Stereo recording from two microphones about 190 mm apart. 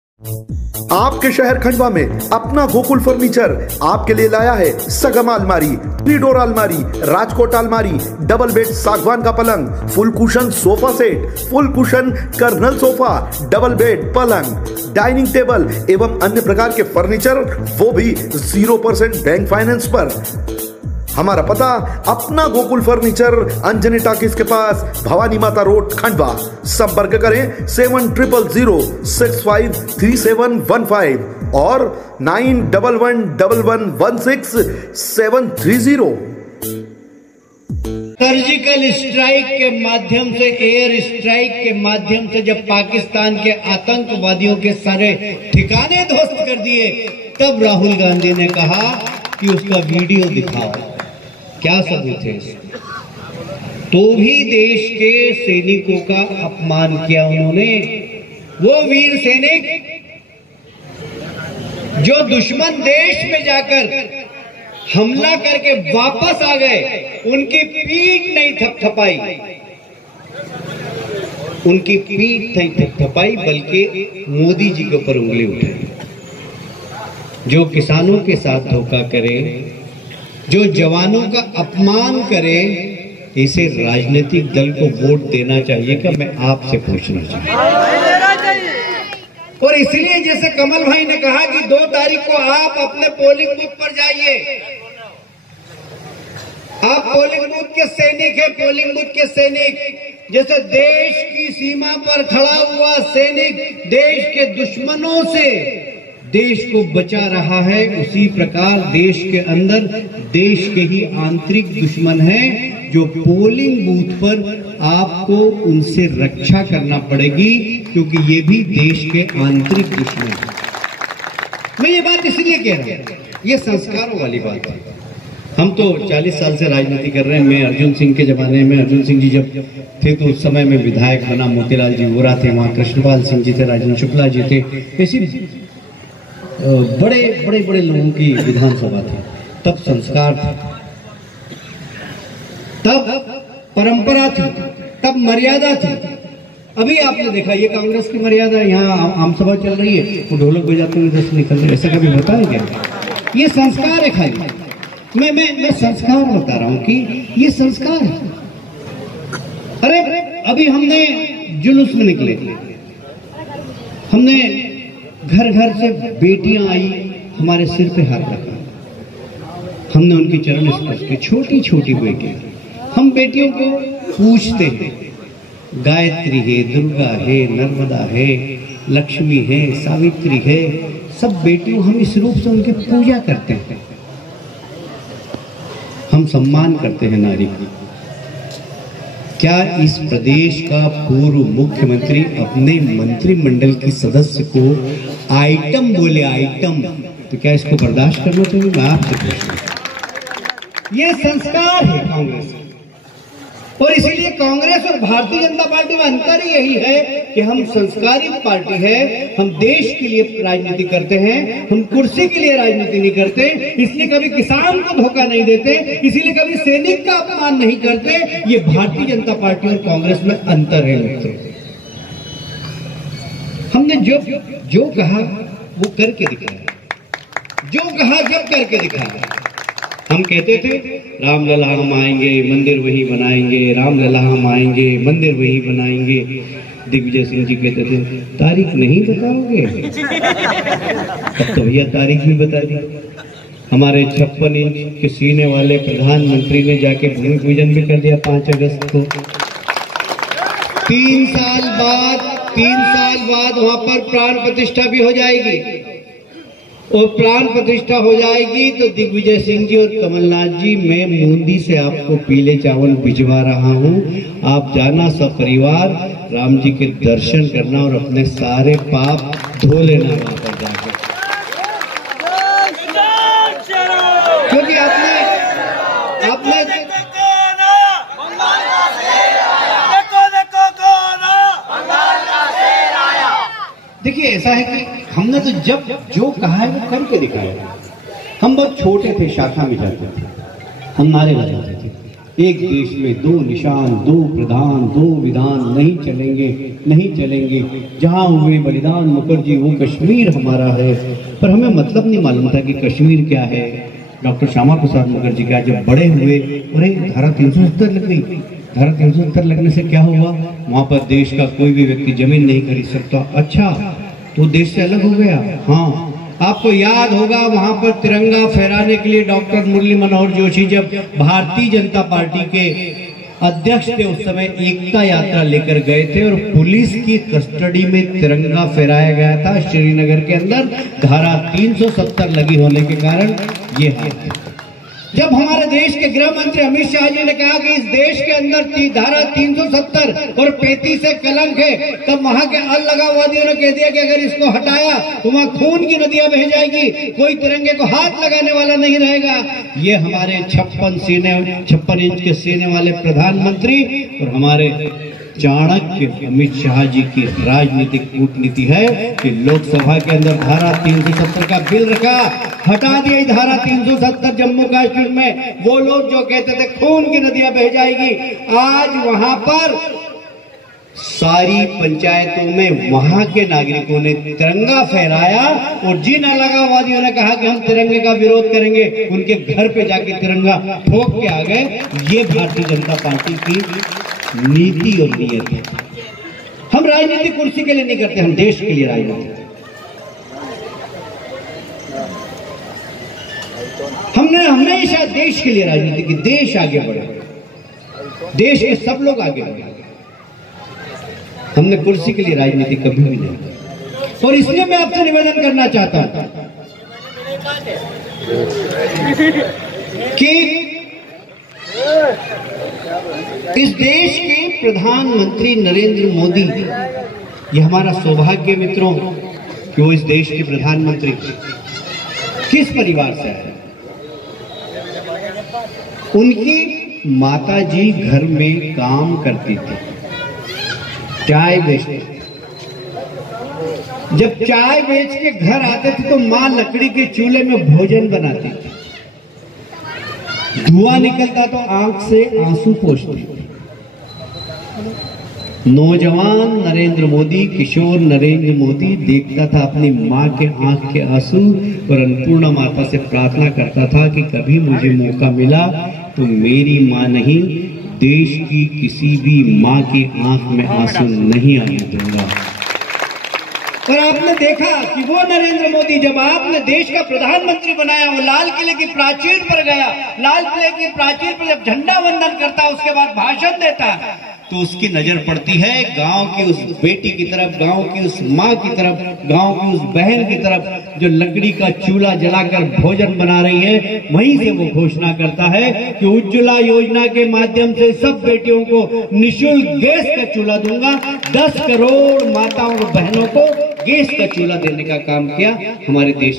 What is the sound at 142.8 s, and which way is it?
A man's voice, 60° left (ahead or behind).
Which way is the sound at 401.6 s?
65° left (ahead or behind).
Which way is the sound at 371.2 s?
70° left (ahead or behind).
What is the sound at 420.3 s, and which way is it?
Speech, 50° left (ahead or behind).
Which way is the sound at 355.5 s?
70° left (ahead or behind).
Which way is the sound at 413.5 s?
60° left (ahead or behind).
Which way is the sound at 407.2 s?
40° right (ahead or behind).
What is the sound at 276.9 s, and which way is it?
Music, 40° right (ahead or behind).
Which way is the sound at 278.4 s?
35° right (ahead or behind).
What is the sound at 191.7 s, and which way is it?
A man's voice, 55° left (ahead or behind).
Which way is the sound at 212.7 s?
55° left (ahead or behind).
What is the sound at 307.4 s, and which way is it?
A man's voice, 70° left (ahead or behind).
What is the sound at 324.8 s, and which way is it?
A man's voice, 65° left (ahead or behind).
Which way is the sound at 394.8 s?
55° left (ahead or behind).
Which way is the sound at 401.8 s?
65° left (ahead or behind).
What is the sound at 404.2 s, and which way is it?
A man's voice, 60° left (ahead or behind).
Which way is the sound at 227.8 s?
65° left (ahead or behind).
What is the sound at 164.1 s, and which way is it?
A man's voice, 70° left (ahead or behind).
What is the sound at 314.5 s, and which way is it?
A man's voice, 60° left (ahead or behind).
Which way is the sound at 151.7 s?
40° right (ahead or behind).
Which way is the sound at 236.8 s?
60° left (ahead or behind).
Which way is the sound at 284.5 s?
15° right (ahead or behind).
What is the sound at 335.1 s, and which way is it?
A man's voice, 70° left (ahead or behind).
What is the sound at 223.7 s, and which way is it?
A woman's voice, 60° left (ahead or behind).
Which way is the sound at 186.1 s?
75° left (ahead or behind).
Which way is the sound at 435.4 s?
45° left (ahead or behind).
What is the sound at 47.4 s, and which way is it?
A man's voice, 65° left (ahead or behind).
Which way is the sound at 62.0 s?
65° left (ahead or behind).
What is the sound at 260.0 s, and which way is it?
A man's voice, 65° left (ahead or behind).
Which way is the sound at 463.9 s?
65° left (ahead or behind).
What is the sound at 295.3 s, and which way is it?
A man's voice, 30° right (ahead or behind).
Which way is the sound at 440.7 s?
40° left (ahead or behind).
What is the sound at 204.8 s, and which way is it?
A man's voice, 60° left (ahead or behind).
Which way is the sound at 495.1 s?
65° left (ahead or behind).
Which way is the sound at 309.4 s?
60° left (ahead or behind).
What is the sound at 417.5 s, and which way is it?
A man's voice, 50° left (ahead or behind).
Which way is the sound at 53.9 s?
60° left (ahead or behind).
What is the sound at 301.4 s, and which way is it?
A man's voice, 35° left (ahead or behind).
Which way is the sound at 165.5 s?
70° left (ahead or behind).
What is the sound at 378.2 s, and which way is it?
A man's voice, 65° left (ahead or behind).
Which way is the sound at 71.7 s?
60° left (ahead or behind).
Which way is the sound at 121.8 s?
65° left (ahead or behind).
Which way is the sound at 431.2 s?
45° left (ahead or behind).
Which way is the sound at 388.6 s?
55° left (ahead or behind).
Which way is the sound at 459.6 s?
50° left (ahead or behind).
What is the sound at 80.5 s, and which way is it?
A man's voice, 70° left (ahead or behind).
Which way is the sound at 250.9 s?
70° left (ahead or behind).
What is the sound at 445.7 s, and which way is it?
A man's voice, 40° left (ahead or behind).